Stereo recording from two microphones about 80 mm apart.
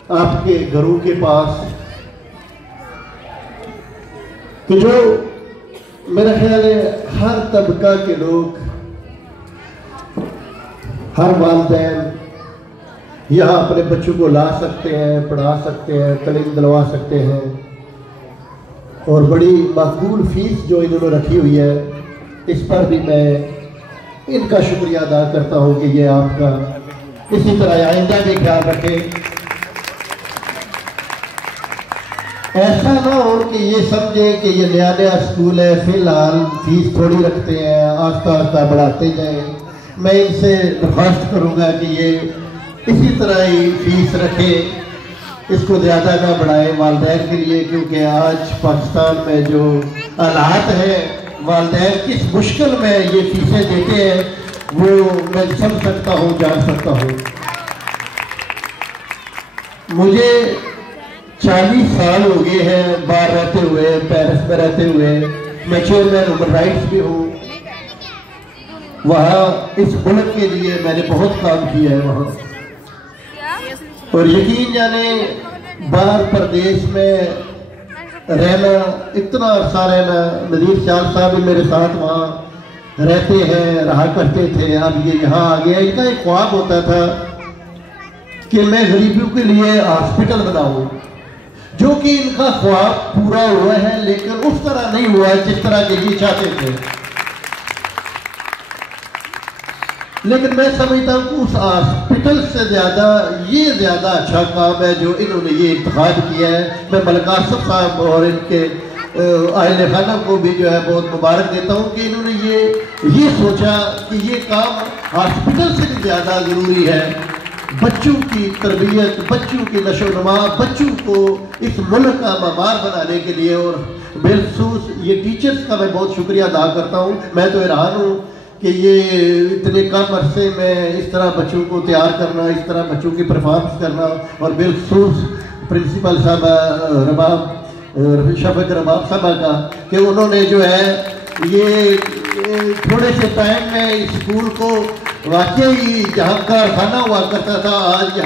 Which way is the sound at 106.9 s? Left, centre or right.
Right.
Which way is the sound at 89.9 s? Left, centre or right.
Centre.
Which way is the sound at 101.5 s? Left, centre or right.
Right.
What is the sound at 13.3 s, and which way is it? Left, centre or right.
A man's voice, right.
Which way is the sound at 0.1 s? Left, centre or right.
Right.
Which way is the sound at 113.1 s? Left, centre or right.
Right.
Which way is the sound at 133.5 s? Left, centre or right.
Right.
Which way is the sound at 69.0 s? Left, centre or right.
Right.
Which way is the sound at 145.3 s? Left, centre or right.
Right.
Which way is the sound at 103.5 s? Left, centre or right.
Right.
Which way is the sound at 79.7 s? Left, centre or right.
Right.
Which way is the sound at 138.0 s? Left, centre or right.
Right.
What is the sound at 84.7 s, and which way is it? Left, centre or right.
A man's voice, right.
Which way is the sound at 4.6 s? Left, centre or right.
Right.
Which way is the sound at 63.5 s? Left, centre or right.
Centre.